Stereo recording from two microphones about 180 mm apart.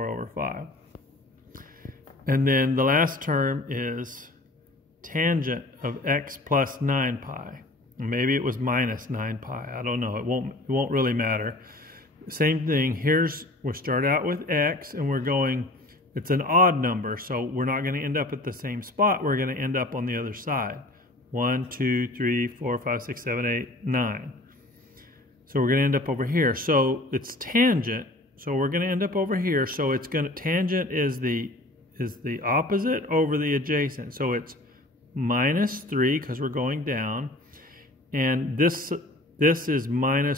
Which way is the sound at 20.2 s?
50° right (ahead or behind).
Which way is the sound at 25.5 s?
50° right (ahead or behind).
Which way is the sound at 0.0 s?
50° right (ahead or behind).